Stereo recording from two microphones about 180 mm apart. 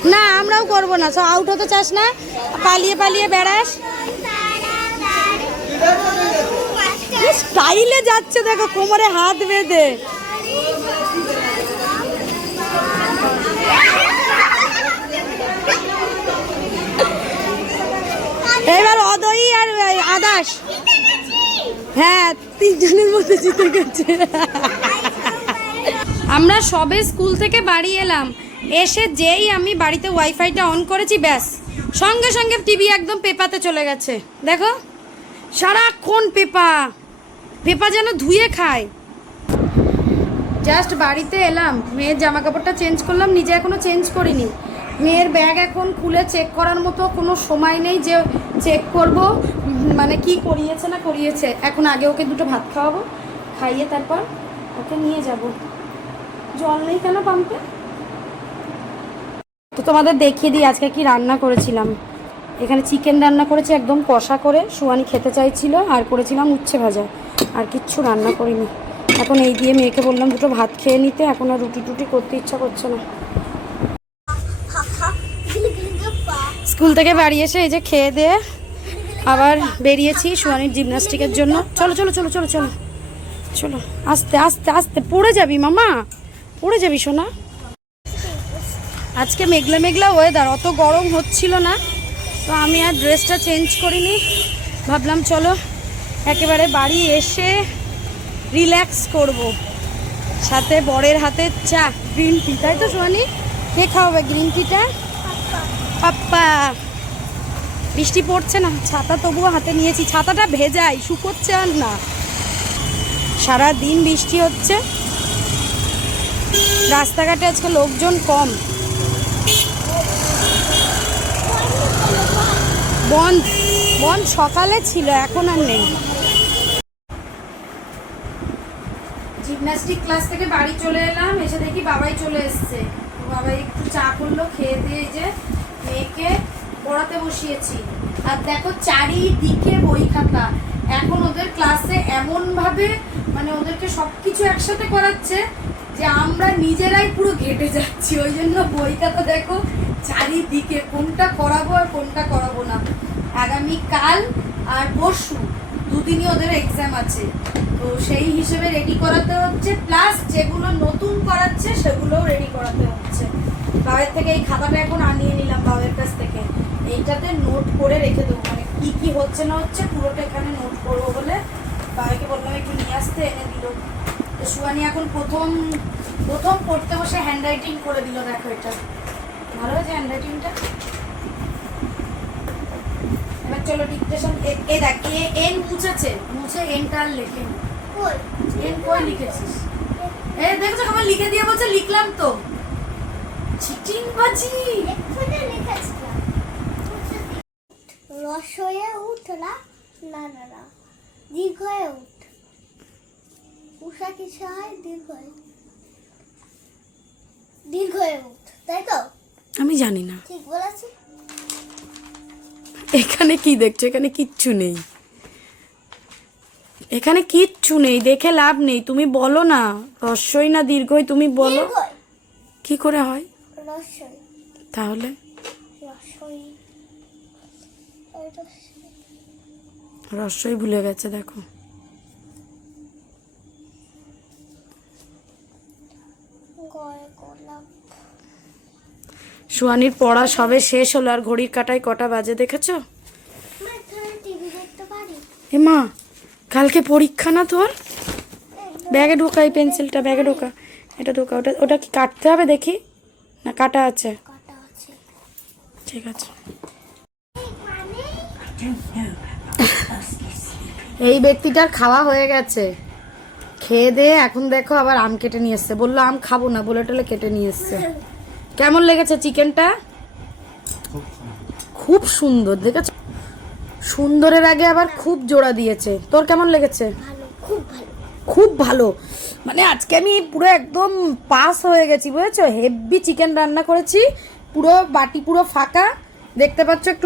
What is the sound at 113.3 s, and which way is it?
Speech, 10° right (ahead or behind).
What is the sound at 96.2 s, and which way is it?
Speech, 10° left (ahead or behind).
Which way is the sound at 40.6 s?
10° right (ahead or behind).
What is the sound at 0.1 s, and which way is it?
A woman's voice, 10° right (ahead or behind).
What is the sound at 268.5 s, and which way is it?
A woman's voice, 30° left (ahead or behind).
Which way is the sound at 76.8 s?
Centre (ahead or behind).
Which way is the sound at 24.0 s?
10° right (ahead or behind).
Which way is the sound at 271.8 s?
25° left (ahead or behind).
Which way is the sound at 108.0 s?
5° left (ahead or behind).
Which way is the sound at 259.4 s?
20° left (ahead or behind).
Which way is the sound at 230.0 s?
15° left (ahead or behind).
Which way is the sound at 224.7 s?
10° left (ahead or behind).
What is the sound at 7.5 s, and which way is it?
A woman's voice, 10° right (ahead or behind).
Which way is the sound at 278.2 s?
20° left (ahead or behind).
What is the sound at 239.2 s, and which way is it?
Speech, 10° left (ahead or behind).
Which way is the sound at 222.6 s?
10° left (ahead or behind).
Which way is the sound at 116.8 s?
10° right (ahead or behind).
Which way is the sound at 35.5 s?
15° right (ahead or behind).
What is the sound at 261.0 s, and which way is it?
A woman's voice, 20° left (ahead or behind).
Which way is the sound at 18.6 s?
10° right (ahead or behind).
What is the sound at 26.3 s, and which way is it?
A woman's voice, 5° left (ahead or behind).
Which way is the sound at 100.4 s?
Centre (ahead or behind).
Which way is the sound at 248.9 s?
5° left (ahead or behind).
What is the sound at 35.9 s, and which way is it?
A woman's voice, 25° right (ahead or behind).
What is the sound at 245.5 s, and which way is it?
Speech, 10° right (ahead or behind).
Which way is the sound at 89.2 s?
10° left (ahead or behind).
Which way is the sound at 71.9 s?
10° left (ahead or behind).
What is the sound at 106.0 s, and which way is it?
Speech, centre (ahead or behind).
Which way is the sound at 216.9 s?
15° left (ahead or behind).